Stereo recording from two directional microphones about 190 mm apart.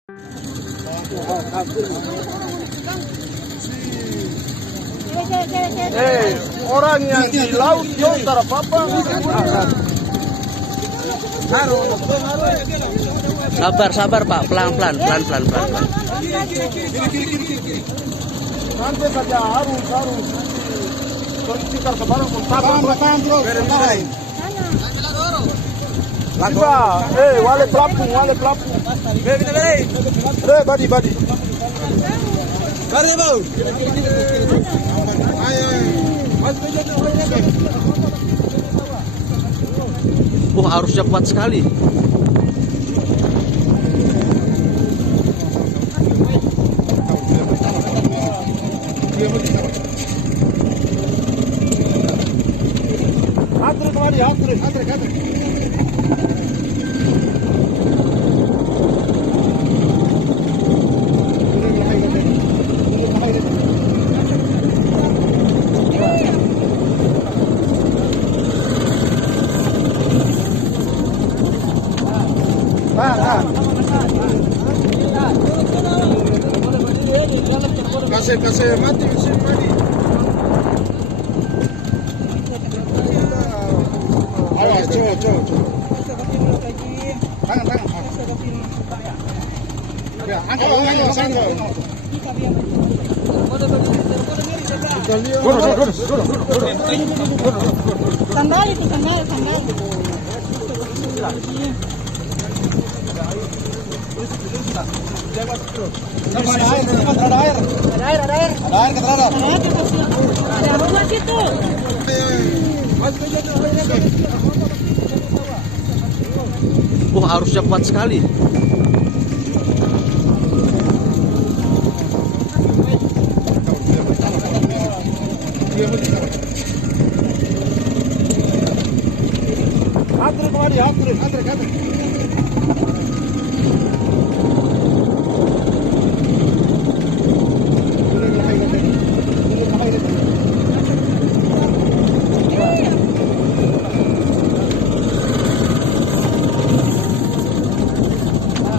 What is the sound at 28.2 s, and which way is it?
Speech, 40° right (ahead or behind).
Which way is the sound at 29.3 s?
10° right (ahead or behind).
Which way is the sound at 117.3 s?
Centre (ahead or behind).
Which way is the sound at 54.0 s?
40° left (ahead or behind).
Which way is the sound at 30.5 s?
15° left (ahead or behind).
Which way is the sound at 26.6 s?
Centre (ahead or behind).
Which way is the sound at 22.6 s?
40° right (ahead or behind).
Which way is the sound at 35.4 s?
65° left (ahead or behind).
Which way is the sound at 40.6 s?
Centre (ahead or behind).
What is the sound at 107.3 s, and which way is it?
Vehicle, 35° left (ahead or behind).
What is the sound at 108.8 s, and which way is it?
Speech, 30° left (ahead or behind).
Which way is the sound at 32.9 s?
35° right (ahead or behind).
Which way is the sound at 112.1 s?
65° left (ahead or behind).